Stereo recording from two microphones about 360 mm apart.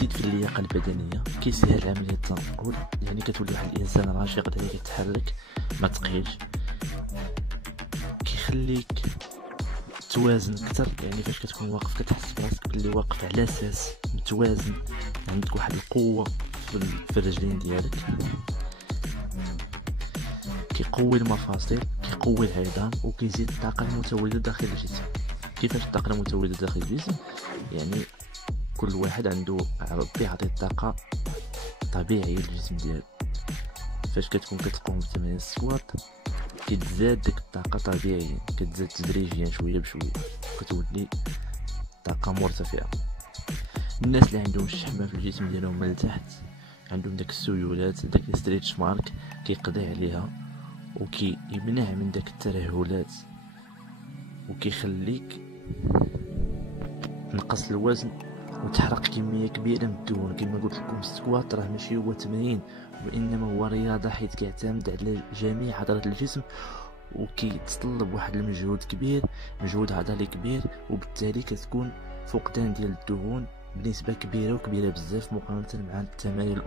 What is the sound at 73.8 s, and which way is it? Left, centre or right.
Speech, centre.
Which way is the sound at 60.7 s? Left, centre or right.
Centre.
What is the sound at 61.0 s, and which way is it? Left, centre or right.
Speech, centre.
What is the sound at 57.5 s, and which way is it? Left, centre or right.
Speech, centre.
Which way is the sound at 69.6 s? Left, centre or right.
Centre.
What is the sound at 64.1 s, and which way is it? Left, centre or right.
Speech, centre.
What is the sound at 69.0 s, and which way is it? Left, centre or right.
Speech, right.